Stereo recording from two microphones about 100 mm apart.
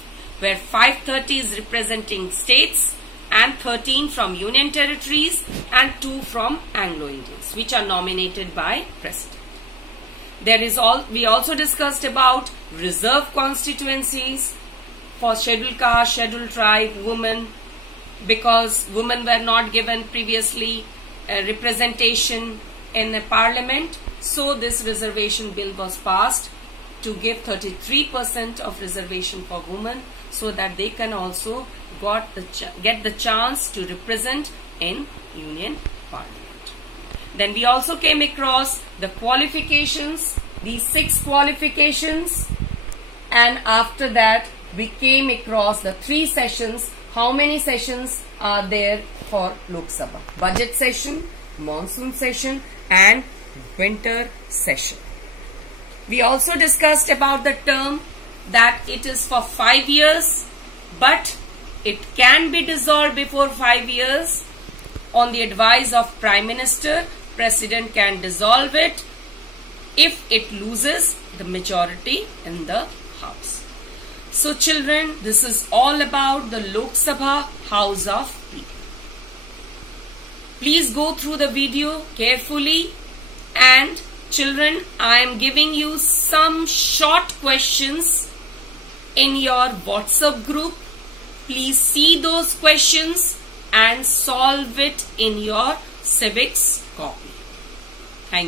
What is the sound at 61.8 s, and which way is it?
Speech, 10° left (ahead or behind).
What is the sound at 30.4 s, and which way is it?
A woman's voice, 30° left (ahead or behind).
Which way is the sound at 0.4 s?
10° left (ahead or behind).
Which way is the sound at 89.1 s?
5° left (ahead or behind).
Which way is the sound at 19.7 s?
25° left (ahead or behind).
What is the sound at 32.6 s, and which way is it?
A woman's voice, 20° left (ahead or behind).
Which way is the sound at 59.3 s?
10° left (ahead or behind).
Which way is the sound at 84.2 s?
5° left (ahead or behind).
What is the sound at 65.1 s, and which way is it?
A woman's voice, 5° left (ahead or behind).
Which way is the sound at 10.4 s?
25° left (ahead or behind).